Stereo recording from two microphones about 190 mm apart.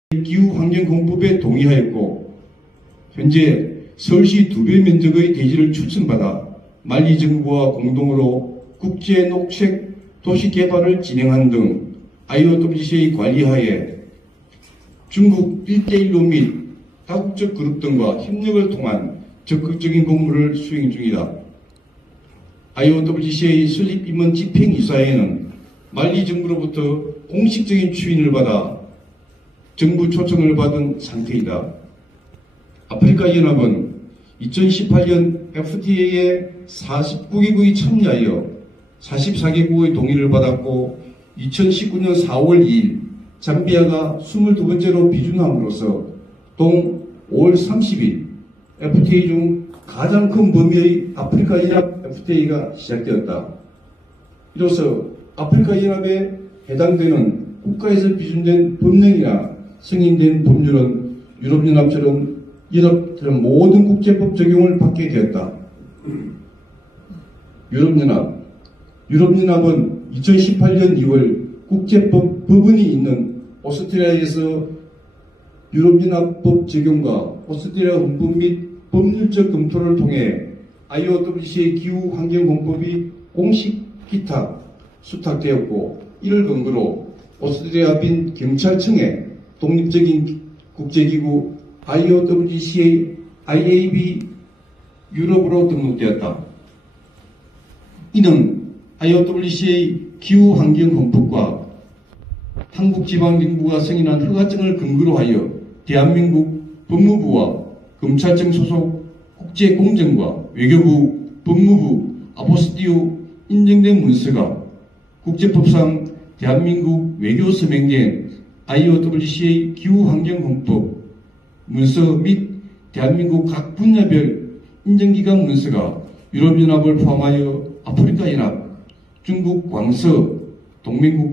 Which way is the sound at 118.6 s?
5° left (ahead or behind).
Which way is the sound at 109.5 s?
5° left (ahead or behind).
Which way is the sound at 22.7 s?
Centre (ahead or behind).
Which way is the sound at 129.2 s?
Centre (ahead or behind).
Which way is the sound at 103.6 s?
5° left (ahead or behind).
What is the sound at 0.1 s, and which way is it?
A man's voice, centre (ahead or behind).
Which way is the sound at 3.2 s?
Centre (ahead or behind).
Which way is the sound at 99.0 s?
Centre (ahead or behind).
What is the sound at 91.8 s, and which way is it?
A man's voice, 15° right (ahead or behind).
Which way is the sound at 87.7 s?
10° right (ahead or behind).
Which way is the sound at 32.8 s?
Centre (ahead or behind).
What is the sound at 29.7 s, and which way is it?
A man's voice, centre (ahead or behind).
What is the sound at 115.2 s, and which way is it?
A man's voice, centre (ahead or behind).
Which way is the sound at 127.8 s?
5° left (ahead or behind).